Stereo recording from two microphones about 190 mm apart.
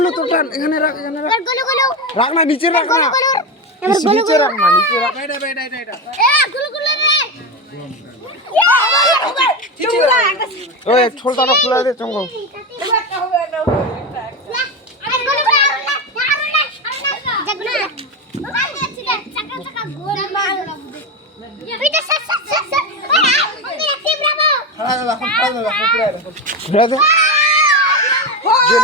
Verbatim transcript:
তো টান এখানে রাখ এখানে রাখ রাখ না নিচে রাখ না নিচে রাখ না নিচে রাখ এটা এটা এটা এটা এ গুলো গুলো রে ওই ছোলটা খুলে দে চমকো একটা হবে একটা হবে আরে গুলো গুলো আর না আর না জাগুলো বাবা যাচ্ছে চাকা চাকা গোল মার এটা সব সব সব আমি একটি ব্রাভো হ্যাঁ বাবা খুব ভালো বাবা পুরো পুরো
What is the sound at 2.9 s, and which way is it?
Speech, 20° left (ahead or behind).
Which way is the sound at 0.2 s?
45° left (ahead or behind).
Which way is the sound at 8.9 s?
20° left (ahead or behind).